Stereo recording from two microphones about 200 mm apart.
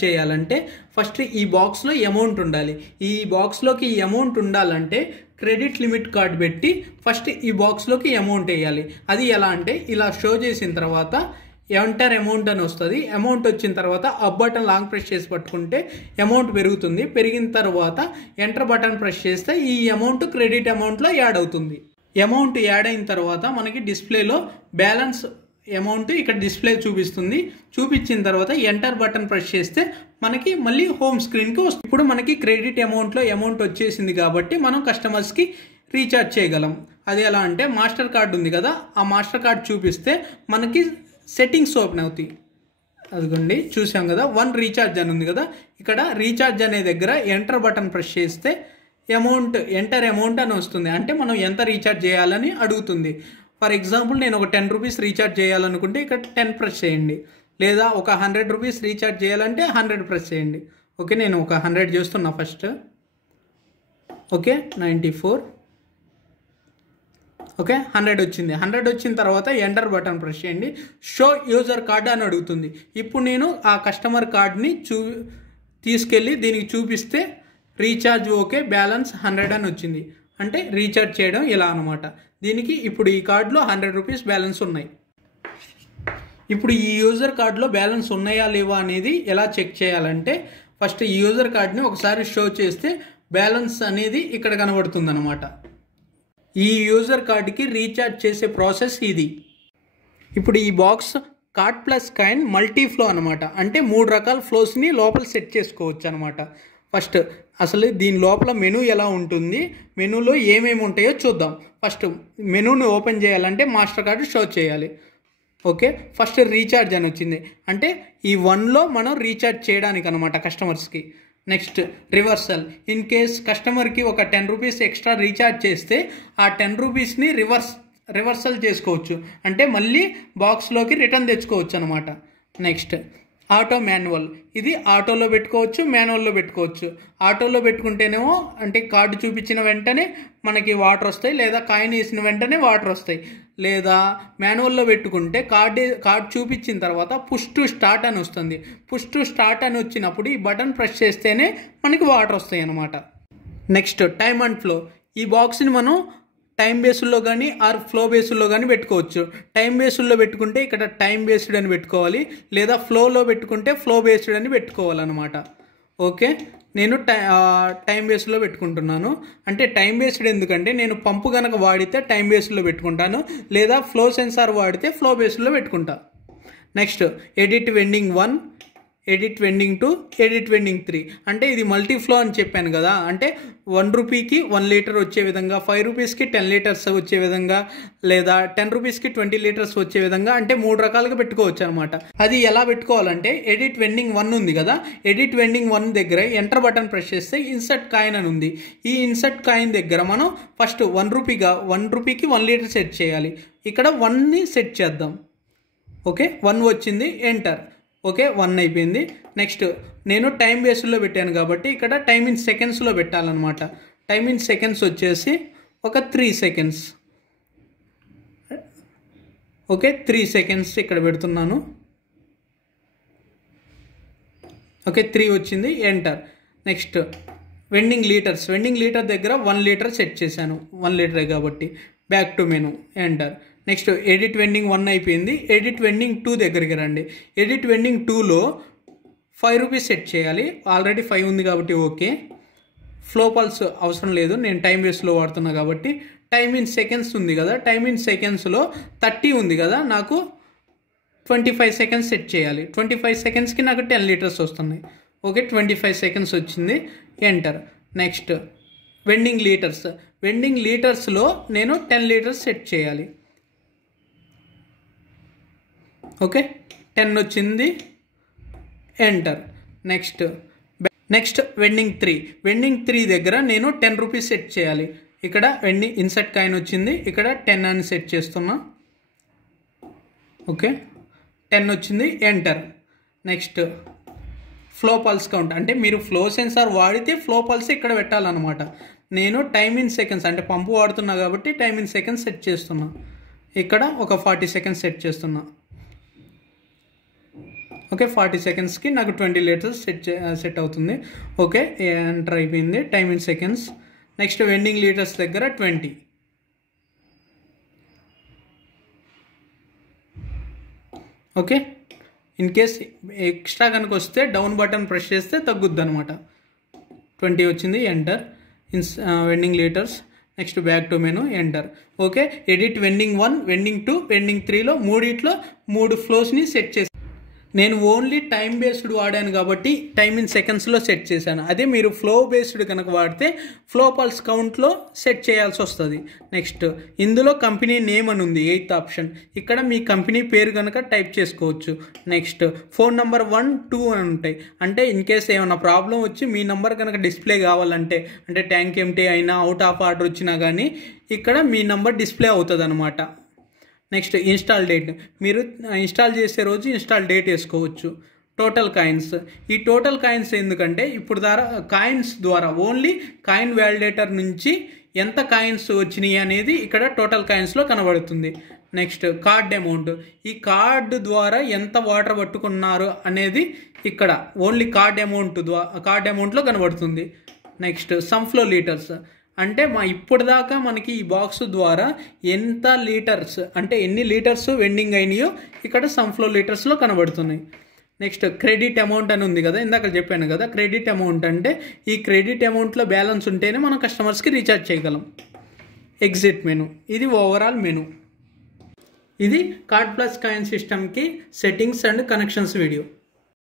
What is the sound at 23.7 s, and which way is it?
Speech, 50° left (ahead or behind).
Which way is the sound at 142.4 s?
45° left (ahead or behind).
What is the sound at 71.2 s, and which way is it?
Speech, 60° left (ahead or behind).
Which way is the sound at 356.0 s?
60° left (ahead or behind).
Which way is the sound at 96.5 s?
55° left (ahead or behind).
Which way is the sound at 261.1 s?
60° left (ahead or behind).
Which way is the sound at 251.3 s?
60° left (ahead or behind).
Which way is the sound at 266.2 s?
60° left (ahead or behind).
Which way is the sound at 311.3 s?
60° left (ahead or behind).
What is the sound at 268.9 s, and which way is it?
Speech, 55° left (ahead or behind).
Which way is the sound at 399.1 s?
70° left (ahead or behind).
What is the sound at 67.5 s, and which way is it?
Speech, 60° left (ahead or behind).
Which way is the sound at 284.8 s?
60° left (ahead or behind).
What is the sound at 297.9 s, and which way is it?
Speech, 60° left (ahead or behind).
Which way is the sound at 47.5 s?
60° left (ahead or behind).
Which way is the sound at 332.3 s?
60° left (ahead or behind).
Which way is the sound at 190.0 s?
65° left (ahead or behind).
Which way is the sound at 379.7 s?
70° left (ahead or behind).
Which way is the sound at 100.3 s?
60° left (ahead or behind).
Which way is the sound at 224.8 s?
60° left (ahead or behind).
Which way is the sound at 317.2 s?
60° left (ahead or behind).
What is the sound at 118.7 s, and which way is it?
Speech, 55° left (ahead or behind).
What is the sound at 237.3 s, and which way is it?
Speech, 55° left (ahead or behind).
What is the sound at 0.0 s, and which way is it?
Speech, 55° left (ahead or behind).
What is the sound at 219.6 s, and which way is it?
Speech, 55° left (ahead or behind).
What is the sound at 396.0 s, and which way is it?
Speech, 60° left (ahead or behind).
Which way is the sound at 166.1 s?
60° left (ahead or behind).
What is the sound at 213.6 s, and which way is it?
Speech, 55° left (ahead or behind).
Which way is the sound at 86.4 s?
50° left (ahead or behind).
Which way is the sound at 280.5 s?
60° left (ahead or behind).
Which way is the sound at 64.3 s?
60° left (ahead or behind).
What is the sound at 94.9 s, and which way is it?
Speech, 45° left (ahead or behind).